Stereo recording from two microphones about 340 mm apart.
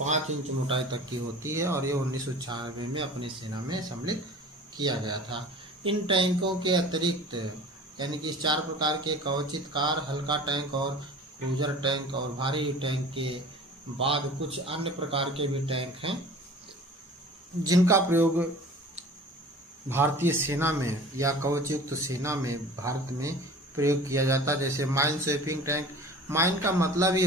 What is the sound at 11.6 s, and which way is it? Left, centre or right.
A man's voice, centre.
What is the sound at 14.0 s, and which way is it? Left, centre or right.
Speech, centre.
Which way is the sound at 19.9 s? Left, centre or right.
Centre.